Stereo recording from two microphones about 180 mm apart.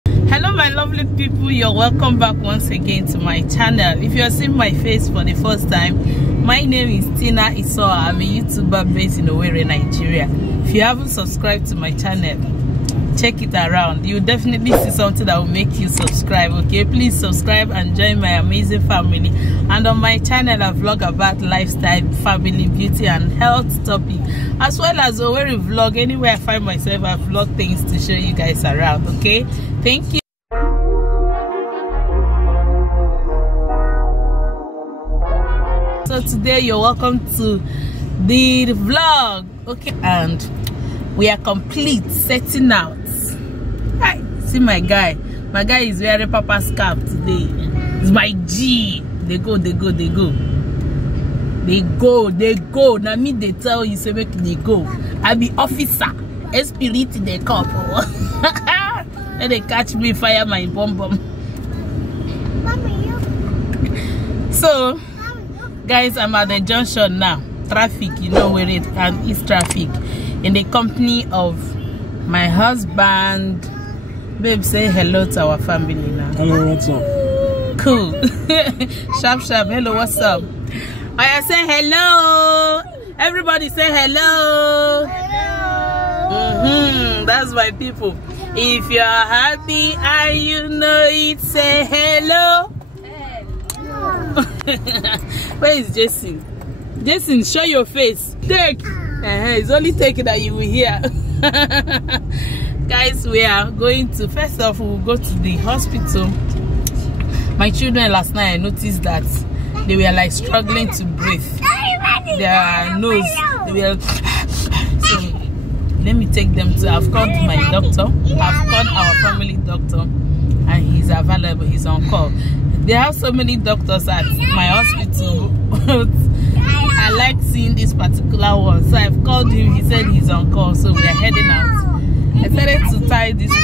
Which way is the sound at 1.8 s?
5° right (ahead or behind).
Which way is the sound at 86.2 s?
20° left (ahead or behind).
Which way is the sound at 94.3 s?
25° left (ahead or behind).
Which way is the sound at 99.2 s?
20° left (ahead or behind).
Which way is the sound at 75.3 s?
10° left (ahead or behind).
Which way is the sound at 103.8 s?
10° right (ahead or behind).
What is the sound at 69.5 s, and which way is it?
Speech, centre (ahead or behind).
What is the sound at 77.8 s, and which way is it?
Speech, centre (ahead or behind).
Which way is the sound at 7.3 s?
10° right (ahead or behind).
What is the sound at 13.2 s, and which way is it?
Speech, 5° right (ahead or behind).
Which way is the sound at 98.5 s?
10° left (ahead or behind).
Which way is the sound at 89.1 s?
5° left (ahead or behind).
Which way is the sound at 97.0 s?
35° left (ahead or behind).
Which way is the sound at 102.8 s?
Centre (ahead or behind).